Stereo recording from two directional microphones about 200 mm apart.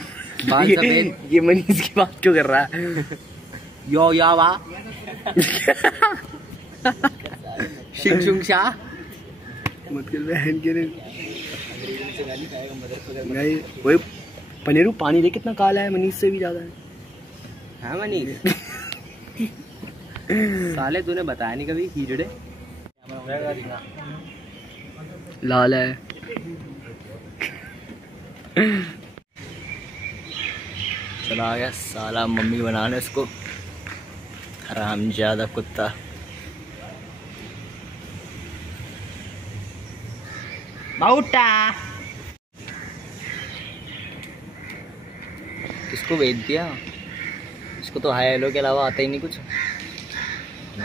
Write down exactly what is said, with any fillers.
बाल सफेद। ये मनीष की बात क्यों कर रहा है? यो यावा शिंग शुंग शाह मत कर बहन के नहीं। वही पनीरू पानी दे कितना काला है, मनीष से भी ज्यादा है। हाँ मनीष साले तूने बताया नहीं कभी हीजड़े। लाल है चला गया साला मम्मी बनाने इसको, हरामजादा कुत्ता। बाउटा इसको बेच दिया, इसको तो हाय हेलो के अलावा आता ही नहीं कुछ।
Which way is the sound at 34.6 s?
5° left (ahead or behind).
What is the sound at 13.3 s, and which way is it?
Speech, 5° left (ahead or behind).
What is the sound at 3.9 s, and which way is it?
Speech, 25° right (ahead or behind).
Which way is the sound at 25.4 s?
20° left (ahead or behind).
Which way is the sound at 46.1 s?
Centre (ahead or behind).